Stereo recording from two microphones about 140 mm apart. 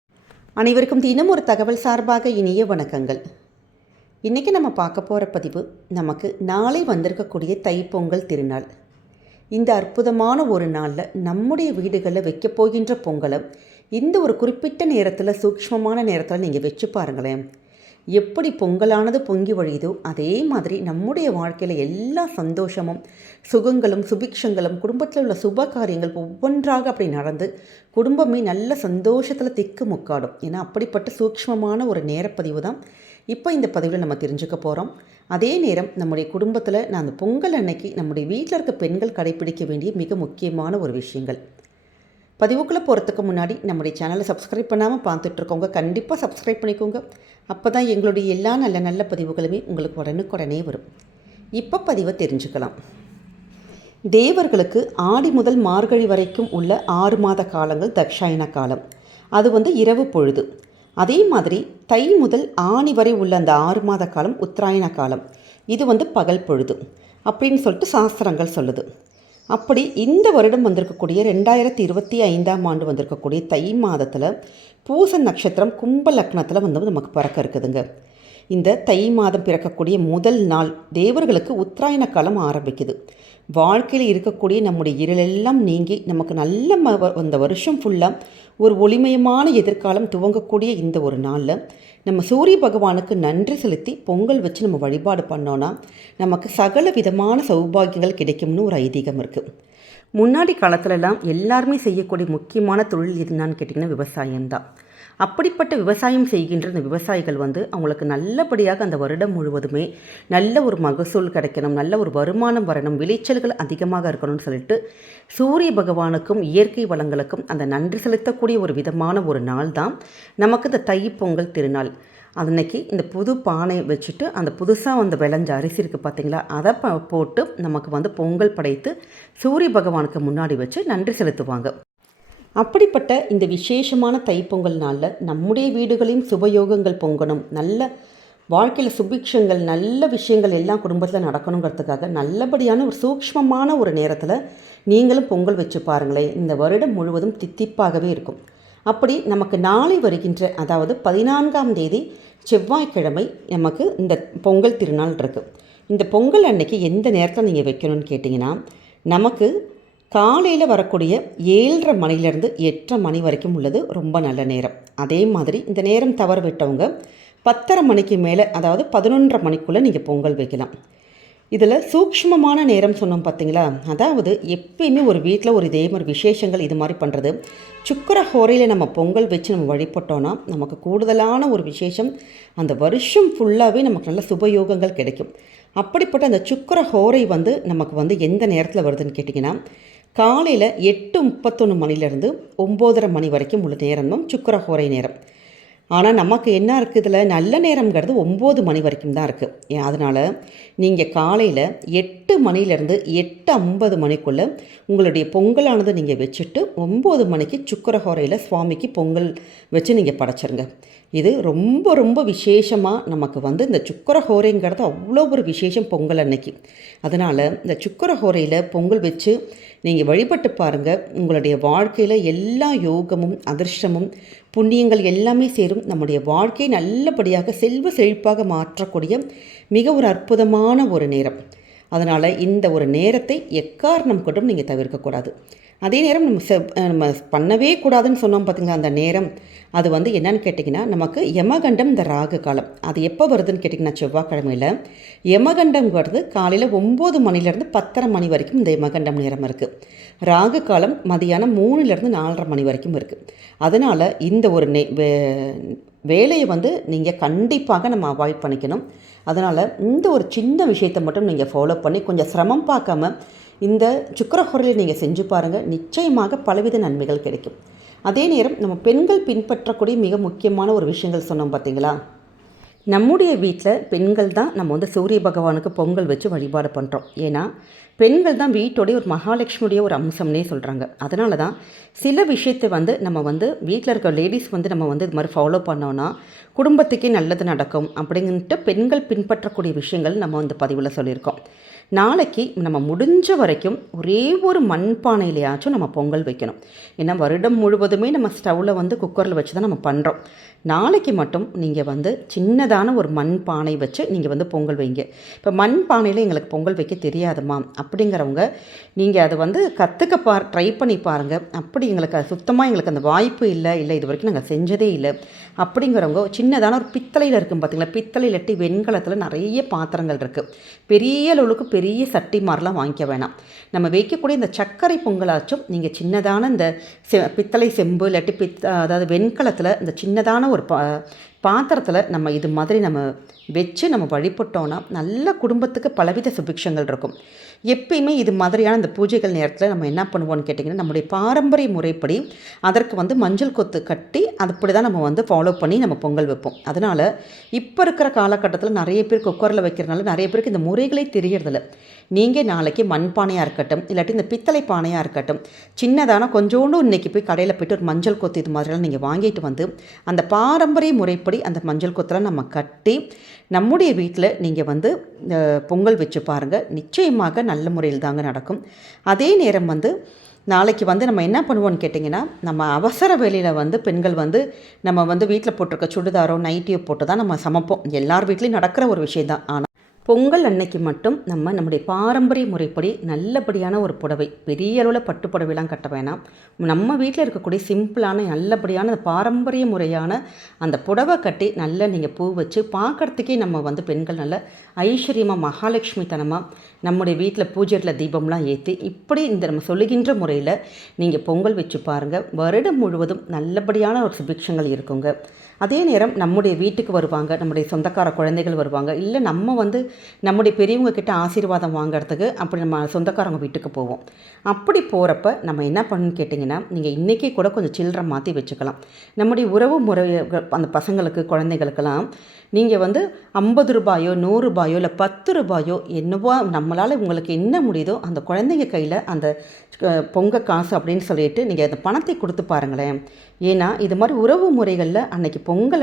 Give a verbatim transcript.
அனைவருக்கும் தினம் ஒரு தகவல் சார்பாக இனிய வணக்கங்கள். இன்றைக்கி நம்ம பார்க்க போகிற பதிவு நமக்கு நாளை வந்திருக்கக்கூடிய தைப்பொங்கல் திருநாள். இந்த அற்புதமான ஒரு நாளில் நம்முடைய வீடுகளில் வைக்க போகின்ற பொங்கலை இந்த ஒரு குறிப்பிட்ட நேரத்தில் சூக்ஷ்மமான நேரத்தில் நீங்கள் வச்சு பாருங்களேன். எப்படி பொங்கலானது பொங்கி வழியுதோ அதே மாதிரி நம்முடைய வாழ்க்கையில் எல்லா சந்தோஷமும் சுகங்களும் சுபிக்ஷங்களும் குடும்பத்தில் உள்ள சுப காரியங்கள் ஒவ்வொன்றாக அப்படி நடந்து குடும்பமே நல்ல சந்தோஷத்தில் திக்கு முக்காடும். ஏன்னா அப்படிப்பட்ட சூக்ஷ்மமான ஒரு நேரப்பதிவு தான் இப்போ இந்த பதிவில் நம்ம தெரிஞ்சுக்க போகிறோம். அதே நேரம் நம்முடைய குடும்பத்தில் நான் அந்த பொங்கல் அன்னைக்கு நம்முடைய வீட்டில் இருக்க பெண்கள் கடைப்பிடிக்க வேண்டிய மிக முக்கியமான ஒரு விஷயங்கள். பதிவுக்குள்ளே போகிறதுக்கு முன்னாடி நம்முடைய சேனலை சப்ஸ்கிரைப் பண்ணாமல் பார்த்துட்ருக்கோங்க, கண்டிப்பாக சப்ஸ்கிரைப் பண்ணிக்கோங்க. அப்போ தான் எங்களுடைய எல்லா நல்ல நல்ல பதிவுகளுமே உங்களுக்கு உடனுக்குடனே வரும். இப்போ பதிவை தெரிஞ்சுக்கலாம். தேவர்களுக்கு ஆடி முதல் மார்கழி வரைக்கும் உள்ள ஆறு மாத காலங்கள் தக்ஷாயன காலம், அது வந்து இரவு பொழுது. அதே மாதிரி தை முதல் ஆணி வரை உள்ள அந்த ஆறு மாத காலம் உத்தராயண காலம், இது வந்து பகல் பொழுது அப்படின்னு சொல்லிட்டு சாஸ்திரங்கள் சொல்லுது. அப்படி இந்த வருடம் வந்திருக்கக்கூடிய ரெண்டாயிரத்தி இருபத்தி ஐந்தாம் ஆண்டு வந்திருக்கக்கூடிய தை மாதத்தில் பூச நட்சத்திரம் கும்ப லக்னத்தில் வந்து நமக்கு பிறக்க இருக்குதுங்க. இந்த தை மாதம் பிறக்கக்கூடிய முதல் நாள் தேவர்களுக்கு உத்தராயண காலம் ஆரம்பிக்குது. வாழ்க்கையில் இருக்கக்கூடிய நம்முடைய இருளெல்லாம் நீங்கி நமக்கு நல்ல ம அந்த வருஷம் ஃபுல்லாக ஒரு ஒளிமயமான எதிர்காலம் துவங்கக்கூடிய இந்த ஒரு நாளில் நம்ம சூரிய பகவானுக்கு நன்றி செலுத்தி பொங்கல் வச்சு நம்ம வழிபாடு பண்ணோன்னா நமக்கு சகல விதமான சௌபாகியங்கள் கிடைக்கும்னு ஒரு ஐதீகம் இருக்குது. முன்னாடி காலத்துலலாம் எல்லாருமே செய்யக்கூடிய முக்கியமான தொழில் எதுனான்னு கேட்டிங்கன்னா விவசாயம்தான். அப்படிப்பட்ட விவசாயம் செய்கின்ற இந்த விவசாயிகள் வந்து அவங்களுக்கு நல்லபடியாக அந்த வருடம் முழுவதுமே நல்ல ஒரு மகசூல் கிடைக்கணும், நல்ல ஒரு வருமானம் வரணும், விளைச்சல்கள் அதிகமாக இருக்கணும்னு சொல்லிட்டு சூரிய பகவானுக்கும் இயற்கை வளங்களுக்கும் அந்த நன்றி செலுத்தக்கூடிய ஒரு விதமான ஒரு நாள் தான் நமக்கு இந்த தைப்பொங்கல் திருநாள். அன்னைக்கு இந்த புது பானை வச்சுட்டு அந்த புதுசாக வந்து விளைஞ்ச அரிசி இருக்குது பார்த்தீங்களா, அதை ப போட்டு நமக்கு வந்து பொங்கல் படைத்து சூரிய பகவானுக்கு முன்னாடி வச்சு நன்றி செலுத்துவாங்க. அப்படிப்பட்ட இந்த விசேஷமான தைப்பொங்கல் நாளில் நம்முடைய வீடுகளையும் சுபயோகங்கள் பொங்கணும், நல்ல வாழ்க்கையில் சுபிக்ஷங்கள் நல்ல விஷயங்கள் எல்லாம் குடும்பத்தில் நடக்கணுங்கிறதுக்காக நல்லபடியான ஒரு சூக்ஷ்மமான ஒரு நேரத்தில் நீங்களும் பொங்கல் வச்சு பாருங்களேன். இந்த வருடம் முழுவதும் தித்திப்பாகவே இருக்கும். அப்படி நமக்கு நாளை வருகின்ற அதாவது பதினான்காம் தேதி செவ்வாய்க்கிழமை நமக்கு இந்த பொங்கல் திருநாள் இருக்குது. இந்த பொங்கல் அன்னைக்கு எந்த நேரத்தில் நீங்கள் வைக்கணும்னு கேட்டிங்கன்னா நமக்கு காலையில் வரக்கூடிய ஏழரை மணிலேருந்து எட்டரை மணி வரைக்கும் உள்ளது ரொம்ப நல்ல நேரம். அதே மாதிரி இந்த நேரம் தவற விட்டவங்க பத்தரை மணிக்கு மேலே அதாவது பதினொன்றரை மணிக்குள்ளே நீங்கள் பொங்கல் வைக்கலாம். இதில் சூக்ஷ்மமான நேரம் சொன்னோம் பார்த்தீங்களா, அதாவது எப்பயுமே ஒரு வீட்டில் ஒரு இதே மாதிரி விசேஷங்கள் இது மாதிரி பண்ணுறது சுக்கர ஹோரையில் நம்ம பொங்கல் வச்சு நம்ம வழிபட்டோன்னா நமக்கு கூடுதலான ஒரு விசேஷம் அந்த வருஷம் ஃபுல்லாகவே நமக்கு நல்ல சுபயோகங்கள் கிடைக்கும். அப்படிப்பட்ட அந்த சுக்கர ஹோரை வந்து நமக்கு வந்து எந்த நேரத்தில் வருதுன்னு கேட்டிங்கன்னா காலையில் எட்டு முப்பத்தொன்று மணிலேருந்து ஒம்போதரை மணி வரைக்கும் உள்ள நேரம் தான் சுக்கர ஹோரை நேரம். ஆனால் நமக்கு என்ன இருக்குது, இதில் நல்ல நேரங்கிறது ஒம்பது மணி வரைக்கும் தான் இருக்குது. அதனால் நீங்கள் காலையில் எட்டு மணிலேருந்து எட்டு ஐம்பது மணிக்குள்ளே உங்களுடைய பொங்கலானது நீங்கள் வச்சுட்டு ஒம்பது மணிக்கு சுக்கரஹோரையில் சுவாமிக்கு பொங்கல் வச்சு நீங்கள் படைச்சிருங்க. இது ரொம்ப ரொம்ப விசேஷமாக நமக்கு வந்து இந்த சுக்கரஹோரைங்கிறது அவ்வளோ ஒரு விசேஷம் பொங்கல் அன்னைக்கு. அதனால் இந்த சுக்கரஹோரையில் பொங்கல் வச்சு நீங்கள் வழிபட்டு பாருங்கள். உங்களுடைய வாழ்க்கையில் எல்லா யோகமும் அதிர்ஷ்டமும் புண்ணியங்கள் எல்லாமே சேரும். நம்முடைய வாழ்க்கையை நல்லபடியாக செல்வ செழிப்பாக மாற்றக்கூடிய மிக ஒரு அற்புதமான ஒரு நேரம். அதனால் இந்த ஒரு நேரத்தை எக்காரணம் கொண்டும் நீங்கள் தவிர்க்கக்கூடாது. அதே நேரம் நம்ம செ நம்ம பண்ணவே கூடாதுன்னு சொன்னோம் பார்த்திங்களா, அந்த நேரம் அது வந்து என்னன்னு கேட்டிங்கன்னா, நமக்கு யமகண்டம், இந்த ராகு காலம் அது எப்போ வருதுன்னு கேட்டிங்கன்னா, செவ்வாய்க்கிழமையில் யமகண்டம் வருது காலையில் ஒம்பது மணிலேருந்து பத்தரை மணி வரைக்கும் இந்த யமகண்டம் நேரம் இருக்குது. ராகு காலம் மதியானம் மூணுலேருந்து நாலரை மணி வரைக்கும் இருக்குது. அதனால் இந்த ஒரு நே வே வேலையை வந்து நீங்கள் கண்டிப்பாக நம்ம அவாய்ட் பண்ணிக்கணும். அதனால் இந்த ஒரு சின்ன விஷயத்தை மட்டும் நீங்கள் ஃபாலோ பண்ணி கொஞ்சம் சிரமம் பார்க்காம இந்த சுக்கிரஹோரையை நீங்கள் செஞ்சு பாருங்கள். நிச்சயமாக பலவித நன்மைகள் கிடைக்கும். அதே நேரம் நம்ம பெண்கள் பின்பற்றக்கூடிய மிக முக்கியமான ஒரு விஷயங்கள் சொன்னோம் பார்த்தீங்களா, நம்முடைய வீட்டில் பெண்கள் தான் நம்ம வந்து சூரிய பகவானுக்கு பொங்கல் வச்சு வழிபாடு பண்ணுறோம். ஏன்னா பெண்கள் தான் வீட்டோடைய ஒரு மகாலட்சுமியுடைய ஒரு அம்சம்னே சொல்கிறாங்க. அதனால தான் சில விஷயத்தை வந்து நம்ம வந்து வீட்டில் இருக்க லேடிஸ் வந்து நம்ம வந்து இது மாதிரி ஃபாலோ பண்ணோன்னா குடும்பத்துக்கே நல்லது நடக்கும் அப்படின்ட்டு பெண்கள் பின்பற்றக்கூடிய விஷயங்கள் நம்ம இந்த பதிவில் சொல்லியிருக்கோம். நாளைக்கு நம்ம முடிஞ்ச வரைக்கும் ஒரே ஒரு மண்பானையிலையாச்சும் நம்ம பொங்கல் வைக்கணும். ஏன்னா வருடம் முழுவதுமே நம்ம ஸ்டவ்வில் வந்து குக்கரில் வச்சு தான் நம்ம பண்ணுறோம். நாளைக்கு மட்டும் நீங்கள் வந்து சின்னதான ஒரு மண் பானை வச்சு நீங்கள் வந்து பொங்கல் வைங்க. இப்போ மண் பானையில் எங்களுக்கு பொங்கல் வைக்க தெரியாதுமா அப்படிங்கிறவங்க நீங்கள் அதை வந்து கற்றுக்க பா ட்ரை பண்ணி பாருங்கள். அப்படி எங்களுக்கு அது சுத்தமாக எங்களுக்கு அந்த வாய்ப்பு இல்லை இல்லை இது வரைக்கும் நாங்கள் செஞ்சதே இல்லை அப்படிங்கிறவங்க சின்னதான ஒரு பித்தளையில் இருக்கும் பார்த்திங்களா, பித்தளை இல்லாட்டி வெண்கலத்தில் நிறைய பாத்திரங்கள் இருக்குது. பெரிய அளவுக்கு பெரிய சட்டி மாதிரிலாம் வாங்கிக்க வேணாம். நம்ம வைக்கக்கூடிய இந்த சர்க்கரை பொங்கலாச்சும் நீங்கள் சின்னதான இந்த செ பித்தளை செம்பு இல்லாட்டி பித் அதாவது வெண்கலத்தில் இந்த சின்னதான ஒரு பா பாத்திரத்தில் நம்ம இது மாதிரி நம்ம வச்சு நம்ம வழிபட்டோன்னா நல்ல குடும்பத்துக்கு பலவித சுபிக்ஷங்கள் இருக்கும். எப்பயுமே இது மாதிரியான இந்த பூஜைகள் நேரத்தில் நம்ம என்ன பண்ணுவோம்னு கேட்டிங்கன்னா, நம்முடைய பாரம்பரிய முறைப்படி அதற்கு வந்து மஞ்சள் கொத்து கட்டி அப்படி தான் நம்ம வந்து ஃபாலோ பண்ணி நம்ம பொங்கல் வைப்போம். அதனால் இப்போ இருக்கிற காலகட்டத்தில் நிறைய பேர் குக்கரில் வைக்கிறதுனால நிறைய பேருக்கு இந்த முறைகளே தெரியறதில்ல. நீங்கள் நாளைக்கு மண்பானையாக இருக்கட்டும் இல்லாட்டி இந்த பித்தளை பானையாக இருக்கட்டும் சின்னதான கொஞ்சோண்டு இன்றைக்கி போய் கடையில் போய்ட்டு ஒரு மஞ்சள் கொத்து இது மாதிரிலாம் நீங்கள் வாங்கிட்டு வந்து அந்த பாரம்பரிய முறைப்படி அந்த மஞ்சள் கொத்தெல்லாம் நம்ம கட்டி நம்முடைய வீட்டில் நீங்கள் வந்து பொங்கல் வச்சு பாருங்கள். நிச்சயமாக நல்ல முறையில் தாங்க நடக்கும். அதே நேரம் வந்து நாளைக்கு வந்து நம்ம என்ன பண்ணுவோன்னு கேட்டிங்கன்னா, நம்ம அவசர வேலையில் வந்து பெண்கள் வந்து நம்ம வந்து வீட்டில் போட்டிருக்க சுடிதாரோ நைட்டியோ போட்டு தான் நம்ம சமைப்போம். எல்லார் வீட்லேயும் நடக்கிற ஒரு விஷயம் தான். ஆனால் பொங்கல் அன்னைக்கு மட்டும் நம்ம நம்முடைய பாரம்பரிய முறைப்படி நல்லபடியான ஒரு புடவை, பெரிய அளவில் பட்டு புடவைலாம் கட்ட வேணாம். நம்ம வீட்டில் இருக்கக்கூடிய சிம்பிளான நல்லபடியான பாரம்பரிய முறையான அந்த புடவை கட்டி நல்லா நீங்கள் பூ வச்சு பார்க்குறதுக்கே நம்ம வந்து பெண்கள் நல்ல ஐஸ்வர்யமாக மகாலட்சுமி தனமாக நம்முடைய வீட்டில் பூஜையில் தீபம்லாம் ஏற்றி இப்படி இந்த நம்ம சொல்லுகின்ற முறையில் நீங்கள் பொங்கல் வச்சு பாருங்கள். வருடம் முழுவதும் நல்லபடியான ஒரு சுபிக்ஷங்கள் இருக்குங்க. அதே நேரம் நம்முடைய வீட்டுக்கு வருவாங்க, நம்முடைய சொந்தக்கார குழந்தைகள் வருவாங்க, இல்லை நம்ம வந்து நம்முடைய பெரியவங்க கிட்ட ஆசீர்வாதம் வாங்கிறதுக்கு அப்படி நம்ம சொந்தக்காரங்க வீட்டுக்கு போவோம். அப்படி போகிறப்ப நம்ம என்ன பண்ணணும்னு கேட்டிங்கன்னா, நீங்கள் இன்றைக்கி கூட கொஞ்சம் சில்லறை மாற்றி வச்சுக்கலாம். நம்முடைய உறவு முறை அந்த பசங்களுக்கு குழந்தைகளுக்கெல்லாம் நீங்கள் வந்து ஐம்பது ரூபாயோ நூறு ரூபாயோ இல்லை பத்து ரூபாயோ என்னவோ நம்மளால் உங்களுக்கு என்ன முடியுதோ அந்த குழந்தைங்க கையில் அந்த பொங்க காசு அப்படின்னு சொல்லிட்டு நீங்கள் அந்த பணத்தை கொடுத்து பாருங்களேன். ஏன்னா இது மாதிரி உறவு முறைகளில் அன்றைக்கி பொங்கல்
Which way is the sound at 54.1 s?
25° right (ahead or behind).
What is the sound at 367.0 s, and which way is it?
Speech, centre (ahead or behind).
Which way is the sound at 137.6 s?
25° right (ahead or behind).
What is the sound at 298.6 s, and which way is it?
Speech, 10° right (ahead or behind).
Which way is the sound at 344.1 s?
Centre (ahead or behind).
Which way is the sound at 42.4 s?
30° right (ahead or behind).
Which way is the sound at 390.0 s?
5° right (ahead or behind).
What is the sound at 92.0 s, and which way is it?
A woman's voice, 40° right (ahead or behind).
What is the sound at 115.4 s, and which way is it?
Speech, 10° right (ahead or behind).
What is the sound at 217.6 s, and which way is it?
Speech, 50° right (ahead or behind).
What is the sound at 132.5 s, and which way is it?
Speech, 40° right (ahead or behind).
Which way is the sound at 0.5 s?
20° right (ahead or behind).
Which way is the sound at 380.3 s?
15° right (ahead or behind).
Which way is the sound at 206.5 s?
45° right (ahead or behind).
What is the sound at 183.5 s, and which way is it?
A woman's voice, 40° right (ahead or behind).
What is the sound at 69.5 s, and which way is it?
Speech, 35° right (ahead or behind).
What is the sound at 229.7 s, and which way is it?
A woman's voice, 50° right (ahead or behind).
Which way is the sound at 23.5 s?
20° right (ahead or behind).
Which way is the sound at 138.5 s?
35° right (ahead or behind).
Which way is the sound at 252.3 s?
40° right (ahead or behind).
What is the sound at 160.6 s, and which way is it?
Speech, 40° right (ahead or behind).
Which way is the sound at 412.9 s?
10° right (ahead or behind).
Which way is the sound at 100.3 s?
15° right (ahead or behind).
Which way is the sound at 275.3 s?
15° right (ahead or behind).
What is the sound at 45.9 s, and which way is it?
A woman's voice, 30° right (ahead or behind).